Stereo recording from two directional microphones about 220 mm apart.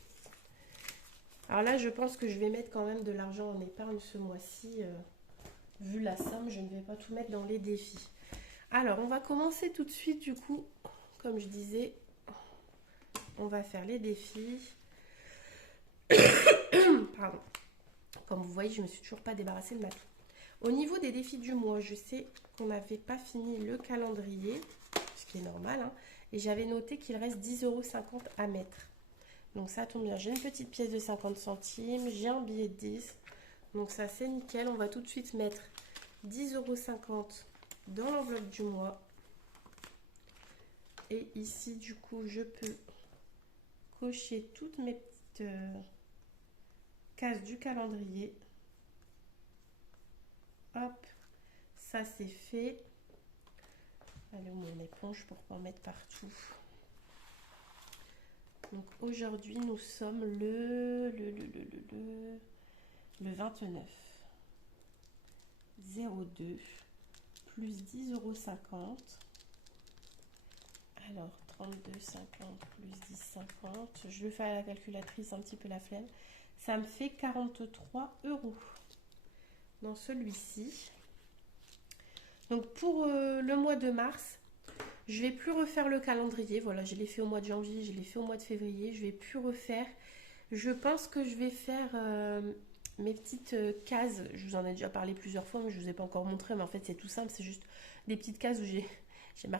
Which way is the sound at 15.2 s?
45° right (ahead or behind).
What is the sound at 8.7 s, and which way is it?
Speech, 45° right (ahead or behind).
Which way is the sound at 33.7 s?
50° right (ahead or behind).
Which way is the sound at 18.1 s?
45° right (ahead or behind).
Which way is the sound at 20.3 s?
45° right (ahead or behind).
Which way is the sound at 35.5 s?
10° right (ahead or behind).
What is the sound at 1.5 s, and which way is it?
Speech, 40° right (ahead or behind).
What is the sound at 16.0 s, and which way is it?
Cough, 45° right (ahead or behind).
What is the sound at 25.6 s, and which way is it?
Speech, 45° right (ahead or behind).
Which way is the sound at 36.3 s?
50° right (ahead or behind).